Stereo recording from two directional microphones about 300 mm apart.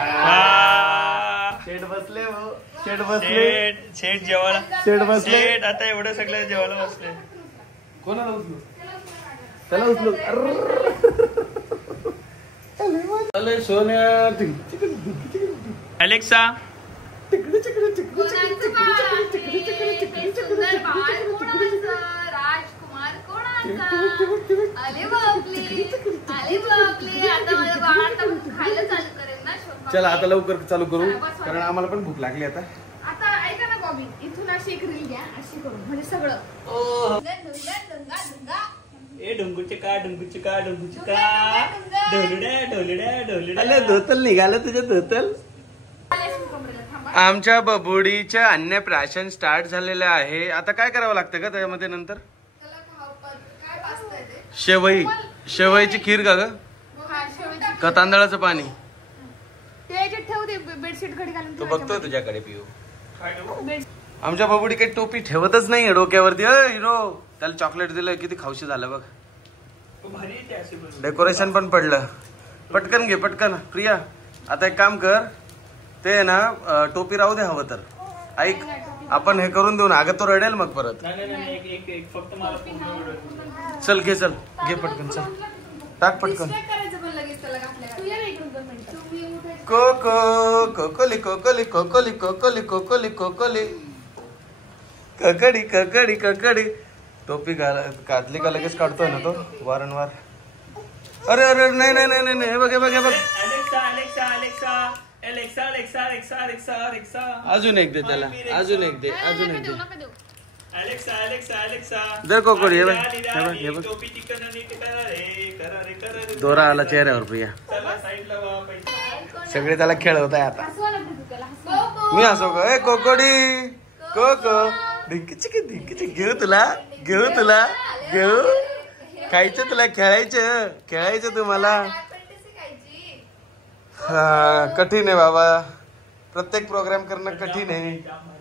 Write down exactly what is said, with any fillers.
शेठ बसले शेठ बसले शेठ जेवायला शेठ बसले आता एवढं सगळं जेवायला बसले. कोणाला उचलू त्याला उचलू अरे सोन्या अलेक्सा राजकुमार कोणाचा अरे बापले अरे बापले आता माझं बाळ आता खायला चालू करेल ना. चला आता लवकर चालू करू कारण आम्हाला पण भूक लागली. आता आता ऐका ना बॉबी इथून अशी एक रील घ्या अशी करू म्हणजे सगळं ए डोंगूचे का डोंगूचे का डोंगूचे का ढोलड्या ढोलड्या ढोलड्या अरे धोतल निघालं तुझ्या धोतल. आमच्या बबुडीच्या अन्नप्राशन स्टार्ट झालेलं आहे. आता काय करावं लागतं का त्यामध्ये नंतर शेवई शेवईची खीर का ग का तांदळाचं पाणी तो बघतोय तुझ्याकडे पिऊ. आमच्या बबुडी काही टोपी ठेवतच नाही डोक्यावरती. हिरो त्याला चॉकलेट दिलं किती खाऊशी झालं बघ. डेकोरेशन पण पडलं. पटकन घे पटकन प्रिया. आता एक काम कर ते ना टोपी राहू दे हवं तर ऐक आपण हे करून देऊ ना. अगं तो रडेल मग परत. चल घे चल घे पटकन चल टाक पटकन. कोको कोकोली कोकोली कोकोली कोकोली कोकोली कोकोली ककडी ककडी ककडी. टोपी घातली का लगेच काढतोय ना तो वारंवार. अरे अरे नाही नाही नाही नाही बघ बघ बघ. अजून एक दे त्याला अजून एक दे अजून एक दे. अलेक्सा अलेक्सा अलेक्सा दे कोकोडी. हे बघ हे बघ हे बघ दोरा आला चेहऱ्यावर प्रिया. सगळे त्याला खेळवत आहे आता. मी असो का ए कोकोडी कोको ढिंकी चिकी ढिंकी चिकी. घेऊ तुला घेऊ तुला घेऊ खायचं तुला खेळायचं खेळायचं तुम्हाला. हा कठीण आहे बाबा प्रत्येक प्रोग्राम करणं कठीण आहे.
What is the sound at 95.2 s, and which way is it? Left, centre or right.
A man's voice, centre.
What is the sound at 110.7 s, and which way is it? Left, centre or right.
A man's voice, right.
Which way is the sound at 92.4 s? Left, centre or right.
Centre.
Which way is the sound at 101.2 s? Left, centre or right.
Centre.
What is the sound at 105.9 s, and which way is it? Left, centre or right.
A man's voice, right.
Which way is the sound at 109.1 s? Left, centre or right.
Centre.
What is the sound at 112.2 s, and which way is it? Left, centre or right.
A man's voice, centre.